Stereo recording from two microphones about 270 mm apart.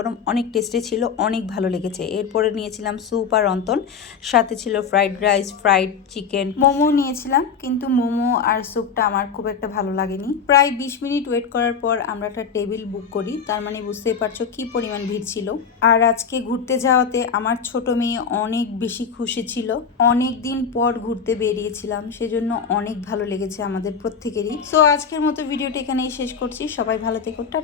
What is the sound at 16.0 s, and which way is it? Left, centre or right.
A woman's voice, centre.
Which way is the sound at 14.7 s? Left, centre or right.
Left.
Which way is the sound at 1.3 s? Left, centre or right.
Left.